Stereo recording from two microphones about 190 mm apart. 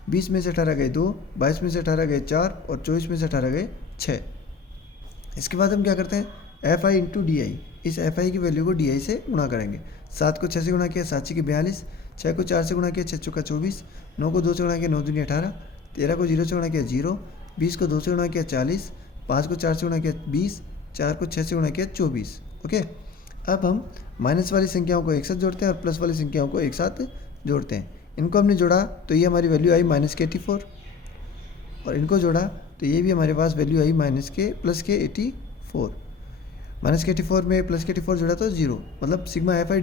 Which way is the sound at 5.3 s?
55° left (ahead or behind).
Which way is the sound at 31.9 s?
50° left (ahead or behind).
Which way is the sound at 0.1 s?
55° left (ahead or behind).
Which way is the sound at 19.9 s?
55° left (ahead or behind).